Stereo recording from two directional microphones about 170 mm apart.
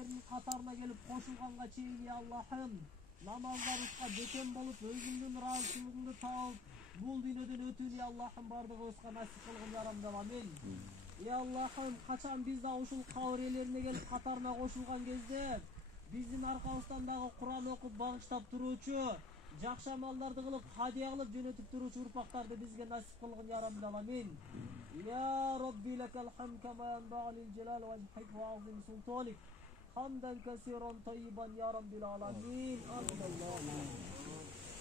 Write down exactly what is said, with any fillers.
Катарына келип кошулганга чейин ya Allah'ım namazlarыбызга бекем болуп өзүңдүн ыраазычылыгыңды таап бул дүйнөдөн өтүүнү ya Allah'ım бардыгыбызга насип кылгын жарамдап амин. Ya Allah'ım качан биз да ушул кабыр ээлерине келип катарына кошулган кезде биздин аркабыздан дагы Куран окуп багыштап туруучу, жакшы амалдарды кылып хадия кылып жөнөтүп туруучу урпактарды бизге насип кылгын жарамдап амин. Ya Rabbi lekal hamd kema yanbaghi lil jalal wajhik wa azim sultanik. Hamdan kasiran tayyiban ya Rabbil alamin. Amin.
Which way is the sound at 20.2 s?
35° right (ahead or behind).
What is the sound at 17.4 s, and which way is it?
Speech, 55° right (ahead or behind).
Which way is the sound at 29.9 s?
30° right (ahead or behind).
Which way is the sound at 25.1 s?
35° right (ahead or behind).